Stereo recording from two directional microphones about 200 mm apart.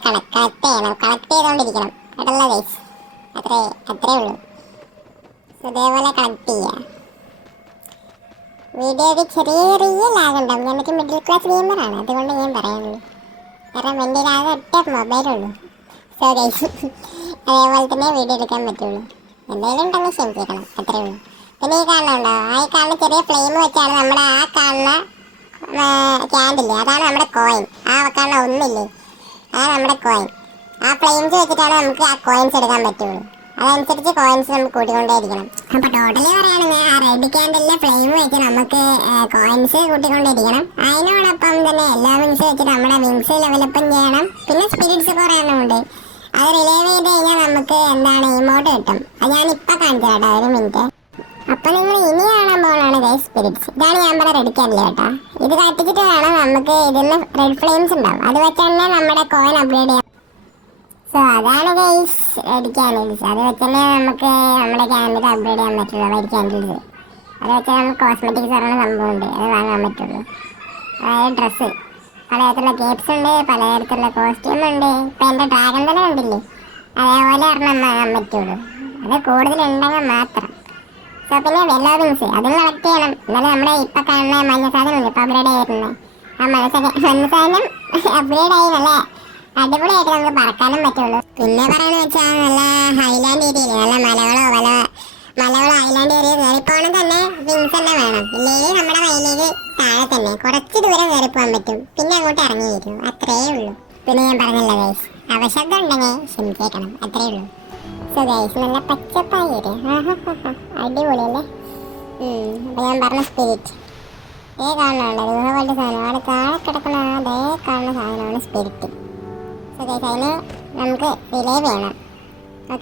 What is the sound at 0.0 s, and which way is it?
A child's voice, 25° right (ahead or behind).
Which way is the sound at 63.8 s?
15° right (ahead or behind).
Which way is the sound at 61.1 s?
20° right (ahead or behind).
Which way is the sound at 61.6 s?
10° right (ahead or behind).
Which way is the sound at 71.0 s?
35° right (ahead or behind).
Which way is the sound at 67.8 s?
25° right (ahead or behind).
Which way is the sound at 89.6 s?
35° right (ahead or behind).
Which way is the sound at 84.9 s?
35° right (ahead or behind).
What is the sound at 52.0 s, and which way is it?
A child's voice, 15° right (ahead or behind).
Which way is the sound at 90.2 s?
15° right (ahead or behind).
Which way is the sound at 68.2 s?
35° right (ahead or behind).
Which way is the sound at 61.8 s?
45° right (ahead or behind).